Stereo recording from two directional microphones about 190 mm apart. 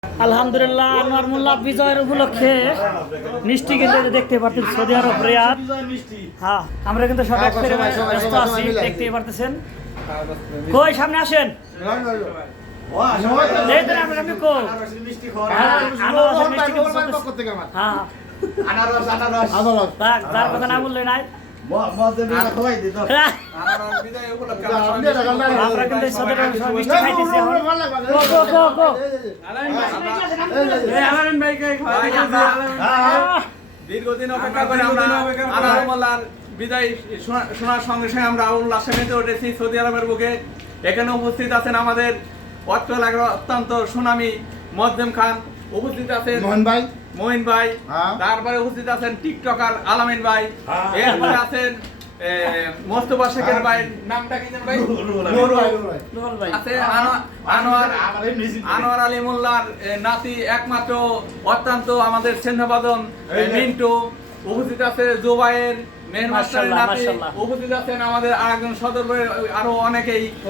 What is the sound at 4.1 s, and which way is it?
Speech, 15° left (ahead or behind).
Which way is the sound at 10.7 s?
5° left (ahead or behind).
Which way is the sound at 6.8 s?
5° left (ahead or behind).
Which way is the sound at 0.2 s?
35° left (ahead or behind).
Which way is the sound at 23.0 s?
5° left (ahead or behind).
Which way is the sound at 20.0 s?
10° left (ahead or behind).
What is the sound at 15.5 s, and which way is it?
Speech, 10° left (ahead or behind).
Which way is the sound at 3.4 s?
35° left (ahead or behind).